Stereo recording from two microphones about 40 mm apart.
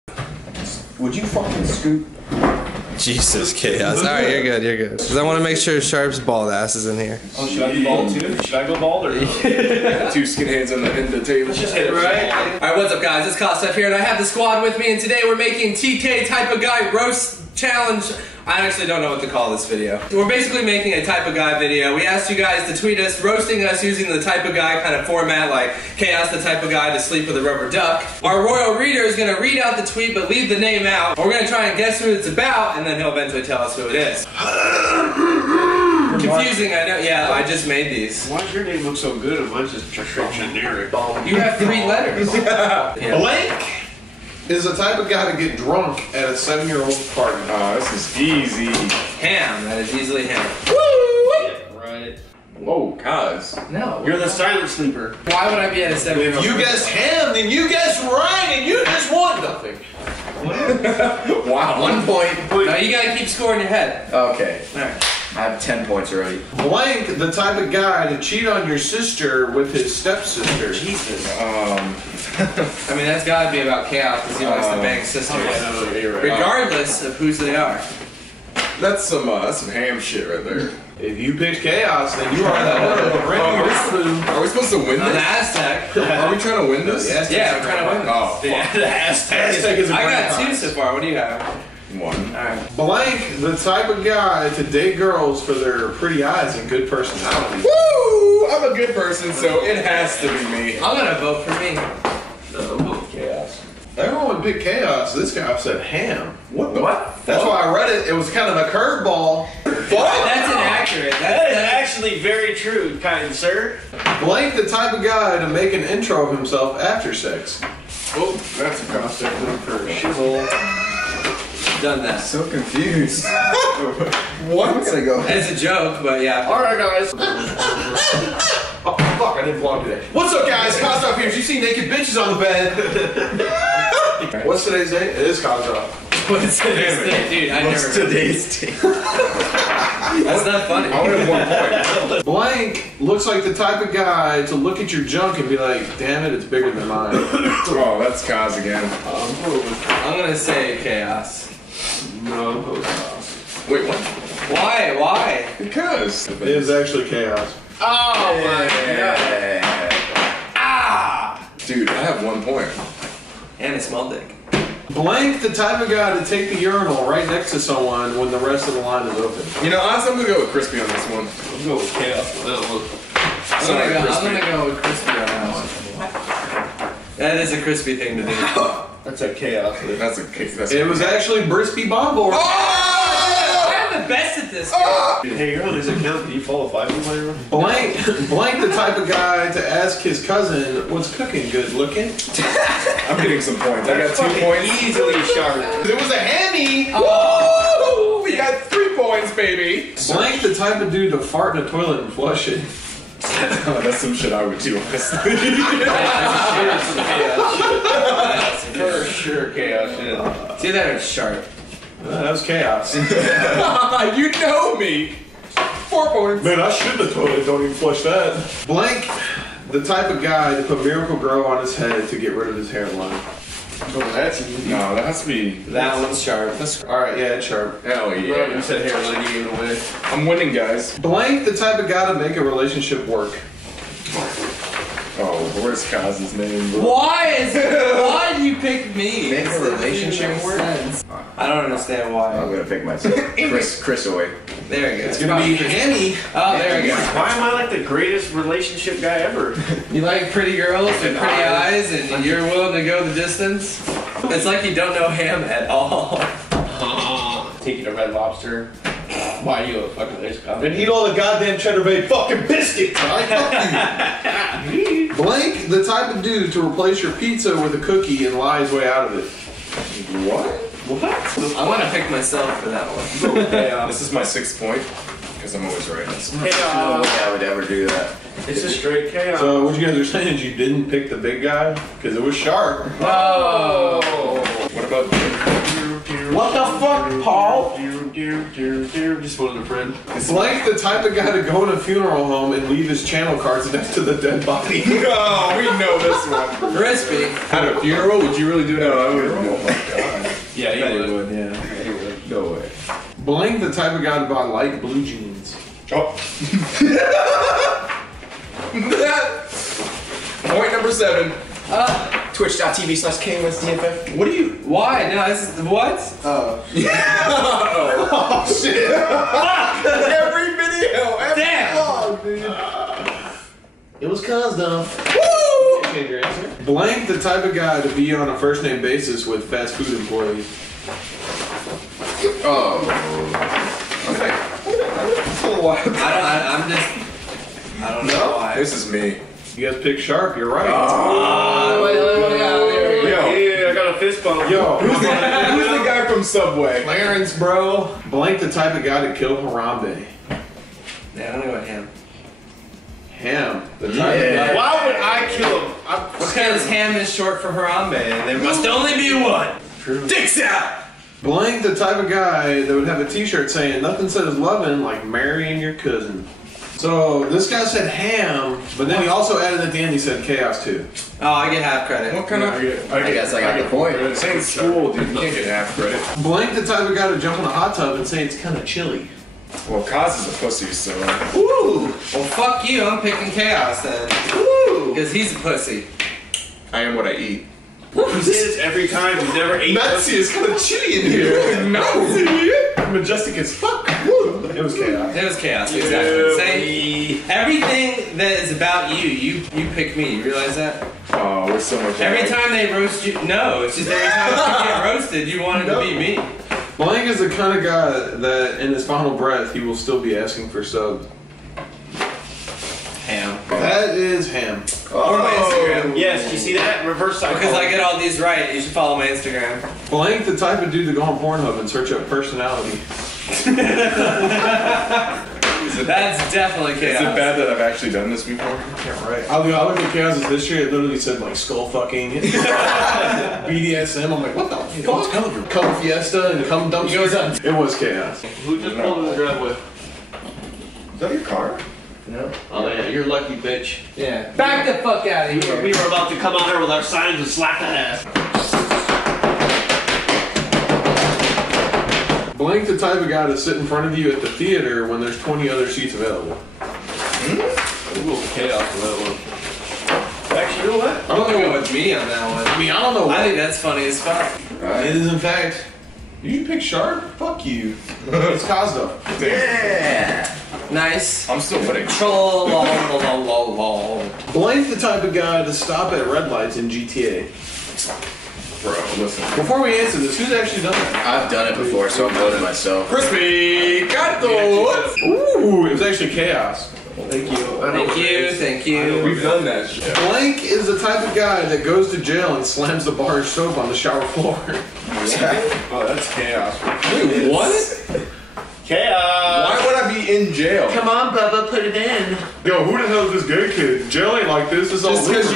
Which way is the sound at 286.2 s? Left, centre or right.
Centre.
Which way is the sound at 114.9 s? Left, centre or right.
Centre.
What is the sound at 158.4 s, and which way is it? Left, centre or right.
Tap, centre.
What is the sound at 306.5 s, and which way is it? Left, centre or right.
Laughter, centre.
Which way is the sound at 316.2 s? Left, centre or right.
Right.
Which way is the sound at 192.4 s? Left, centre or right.
Centre.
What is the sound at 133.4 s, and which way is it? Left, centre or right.
Chuckle, centre.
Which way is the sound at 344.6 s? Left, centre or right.
Centre.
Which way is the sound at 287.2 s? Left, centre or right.
Centre.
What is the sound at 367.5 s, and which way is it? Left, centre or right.
A man's voice, centre.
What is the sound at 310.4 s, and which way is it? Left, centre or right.
Speech, centre.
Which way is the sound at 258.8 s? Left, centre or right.
Centre.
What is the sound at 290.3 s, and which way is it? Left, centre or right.
A man's voice, centre.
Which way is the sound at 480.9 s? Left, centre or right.
Centre.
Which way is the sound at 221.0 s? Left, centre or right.
Right.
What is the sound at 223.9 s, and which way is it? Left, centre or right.
Speech, centre.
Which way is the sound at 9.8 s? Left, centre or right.
Centre.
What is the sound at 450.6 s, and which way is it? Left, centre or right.
Music, centre.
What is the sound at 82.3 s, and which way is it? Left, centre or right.
Speech, centre.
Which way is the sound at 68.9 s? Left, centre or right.
Centre.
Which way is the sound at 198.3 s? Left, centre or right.
Centre.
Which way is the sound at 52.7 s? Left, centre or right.
Centre.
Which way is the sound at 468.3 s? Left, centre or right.
Centre.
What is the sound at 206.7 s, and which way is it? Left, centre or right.
Chuckle, centre.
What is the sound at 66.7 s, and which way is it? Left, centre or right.
A man's voice, centre.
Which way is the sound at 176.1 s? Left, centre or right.
Centre.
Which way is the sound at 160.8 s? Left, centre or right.
Centre.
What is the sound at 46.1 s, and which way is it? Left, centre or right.
A man's voice, centre.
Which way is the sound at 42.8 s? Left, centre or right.
Centre.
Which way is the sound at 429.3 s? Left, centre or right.
Centre.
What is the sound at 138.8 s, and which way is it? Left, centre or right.
Speech, centre.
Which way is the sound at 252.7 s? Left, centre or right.
Centre.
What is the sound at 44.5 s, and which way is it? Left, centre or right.
A man's voice, right.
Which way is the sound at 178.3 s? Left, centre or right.
Centre.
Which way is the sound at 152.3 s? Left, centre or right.
Centre.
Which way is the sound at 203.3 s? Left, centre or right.
Centre.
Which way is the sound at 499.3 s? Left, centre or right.
Centre.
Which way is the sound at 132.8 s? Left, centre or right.
Centre.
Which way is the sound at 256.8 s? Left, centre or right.
Centre.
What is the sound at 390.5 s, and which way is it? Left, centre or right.
Speech, centre.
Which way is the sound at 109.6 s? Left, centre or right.
Centre.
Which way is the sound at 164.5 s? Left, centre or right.
Centre.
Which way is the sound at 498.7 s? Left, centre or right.
Centre.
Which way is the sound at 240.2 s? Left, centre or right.
Centre.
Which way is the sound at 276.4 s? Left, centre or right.
Centre.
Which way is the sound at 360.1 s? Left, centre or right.
Centre.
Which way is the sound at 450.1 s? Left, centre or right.
Centre.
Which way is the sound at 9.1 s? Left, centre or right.
Left.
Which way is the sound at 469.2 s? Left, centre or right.
Centre.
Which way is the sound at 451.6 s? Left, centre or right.
Centre.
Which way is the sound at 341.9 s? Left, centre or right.
Centre.